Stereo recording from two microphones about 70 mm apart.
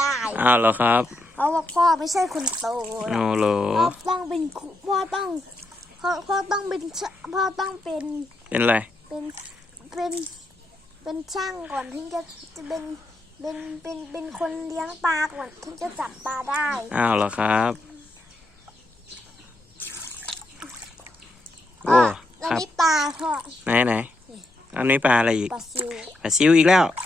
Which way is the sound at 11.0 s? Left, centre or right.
Centre.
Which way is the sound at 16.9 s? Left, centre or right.
Centre.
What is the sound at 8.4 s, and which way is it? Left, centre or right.
Speech, right.